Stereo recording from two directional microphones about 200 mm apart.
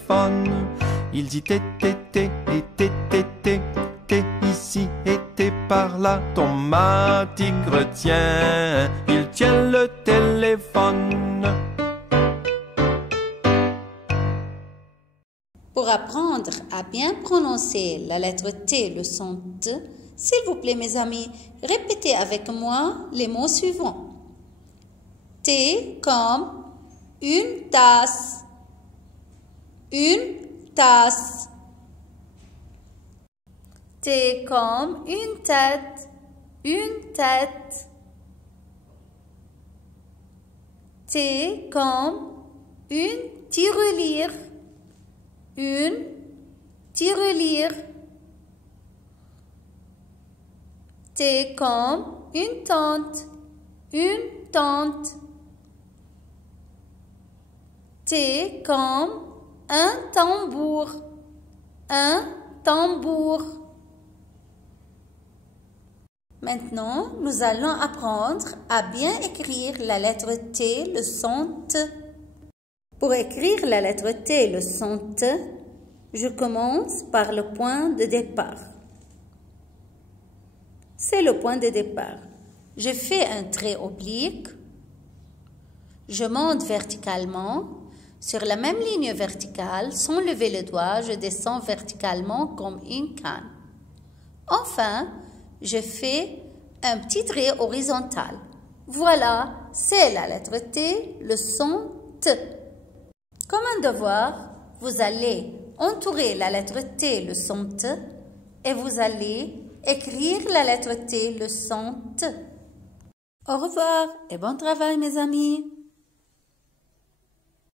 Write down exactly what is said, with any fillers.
téléphone. Il dit té té té et té té té, té ici et té par là. Ton mât tigre tient, il tient le téléphone. Pour apprendre à bien prononcer la lettre T, le son T, s'il vous plaît mes amis, répétez avec moi les mots suivants. T comme une tasse, une tasse. T comme une tête, une tête. T comme une tirelire, une tirelire. T comme une tente, une tente. T comme un tambour, un tambour. Maintenant, nous allons apprendre à bien écrire la lettre T, le son T. Pour écrire la lettre T, le son T, je commence par le point de départ. C'est le point de départ. Je fais un trait oblique. Je monte verticalement. Sur la même ligne verticale, sans lever le doigt, je descends verticalement comme une canne. Enfin, je fais un petit trait horizontal. Voilà, c'est la lettre T, le son T. Comme un devoir, vous allez entourer la lettre T, le son T, et vous allez écrire la lettre T, le son T. Au revoir et bon travail mes amis.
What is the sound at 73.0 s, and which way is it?
A woman's voice, 15° left (ahead or behind).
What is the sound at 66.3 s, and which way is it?
A woman's voice, 15° left (ahead or behind).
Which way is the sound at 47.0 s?
10° left (ahead or behind).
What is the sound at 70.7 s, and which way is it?
A woman's voice, 15° left (ahead or behind).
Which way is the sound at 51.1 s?
10° left (ahead or behind).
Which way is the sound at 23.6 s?
25° left (ahead or behind).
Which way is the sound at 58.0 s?
10° left (ahead or behind).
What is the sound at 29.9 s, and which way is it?
A woman's voice, 25° left (ahead or behind).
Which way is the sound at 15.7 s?
30° left (ahead or behind).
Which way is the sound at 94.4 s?
Centre (ahead or behind).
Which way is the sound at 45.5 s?
10° left (ahead or behind).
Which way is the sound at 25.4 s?
30° left (ahead or behind).